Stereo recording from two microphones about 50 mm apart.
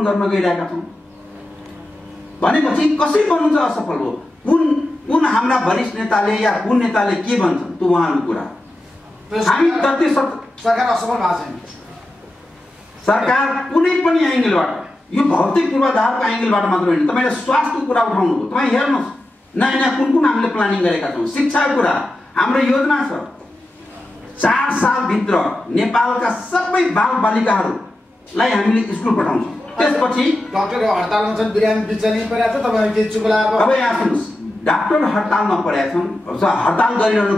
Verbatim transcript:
गर्न गइरहेका छौँ भनेपछि कसै बन्नु चाहिँ असफल हो। कुन कुन हाम्रा वरिष्ठ नेताले या कुन नेताले के भन्छन् त्यो उहाँको कुरा। हामी तथ्य सरकार असफल भएको छैन। सरकार कुनै पनि एंगलबाट यो भौतिक पूर्वाधारको एंगलबाट मात्र होइन, तपाईले स्वास्थ्यको कुरा उठाउनु हो, तपाई हेर्नुस् नयाँ नयाँ कुन कुन हामीले प्लानिङ गरेका छौँ। शिक्षाको कुरा हाम्रो योजना छ चार सालभित्र नेपालका सबै बाल बालिकाहरूलाई हामीले स्कुल पठाउँछौँ। त्यसपछि डाक्टर हडतालमा छन्, बिरामी बिचनी परेको छ, तपाईहरु के चुप लागेको। अब यहाँ सुन्नुस्, डाक्टर हडतालमा परेका छन्, हडताल गरिरहनु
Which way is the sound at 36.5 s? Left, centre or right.
Left.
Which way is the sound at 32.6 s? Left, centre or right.
Centre.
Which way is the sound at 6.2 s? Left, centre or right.
Centre.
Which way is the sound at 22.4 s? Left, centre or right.
Centre.